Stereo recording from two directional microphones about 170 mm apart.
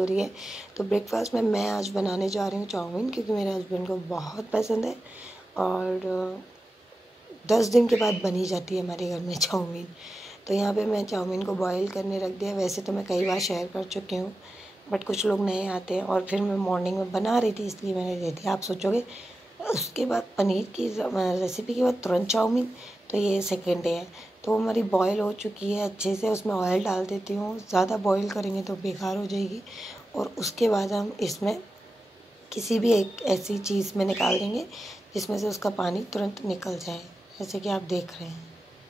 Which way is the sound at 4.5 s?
5° right (ahead or behind).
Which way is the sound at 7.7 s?
Centre (ahead or behind).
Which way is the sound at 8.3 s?
20° left (ahead or behind).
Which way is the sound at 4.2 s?
20° left (ahead or behind).